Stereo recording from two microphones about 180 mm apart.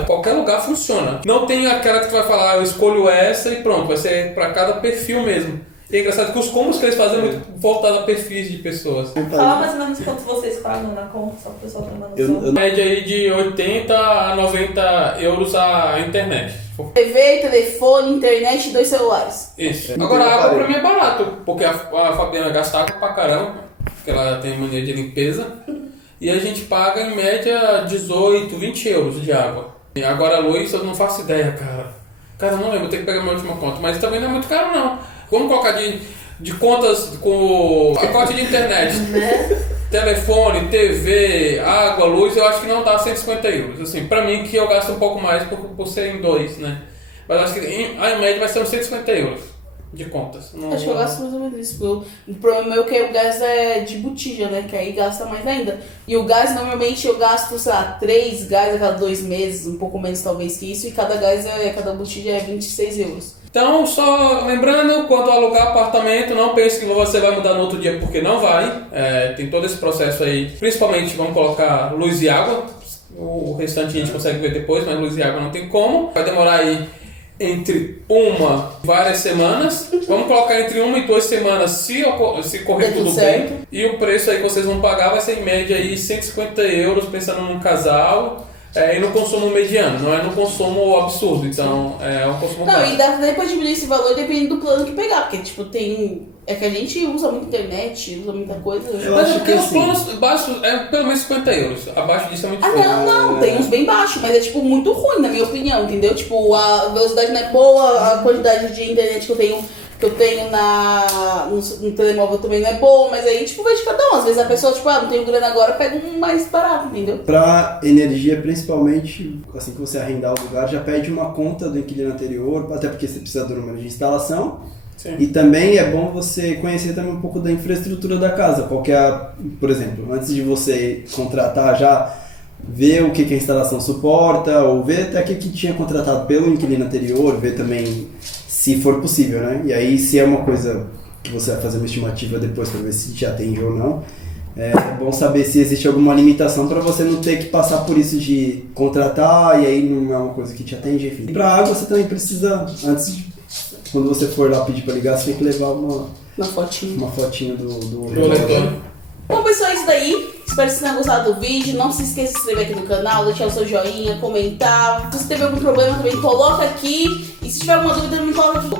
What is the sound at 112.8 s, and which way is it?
Speech, 30° left (ahead or behind).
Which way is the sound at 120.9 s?
45° left (ahead or behind).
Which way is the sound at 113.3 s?
25° left (ahead or behind).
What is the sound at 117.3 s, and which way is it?
Speech, 45° left (ahead or behind).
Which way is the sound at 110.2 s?
25° left (ahead or behind).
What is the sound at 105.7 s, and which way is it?
Speech, 30° left (ahead or behind).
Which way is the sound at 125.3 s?
45° left (ahead or behind).